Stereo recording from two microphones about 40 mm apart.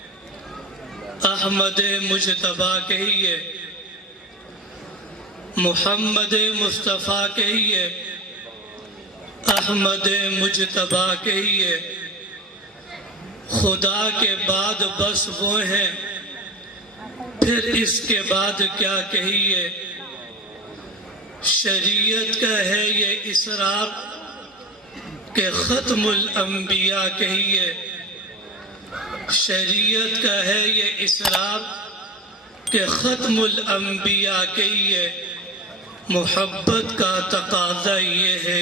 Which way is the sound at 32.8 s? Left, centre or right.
Left.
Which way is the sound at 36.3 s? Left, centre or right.
Left.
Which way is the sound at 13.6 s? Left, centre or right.
Left.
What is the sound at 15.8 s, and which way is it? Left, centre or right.
A man's voice, right.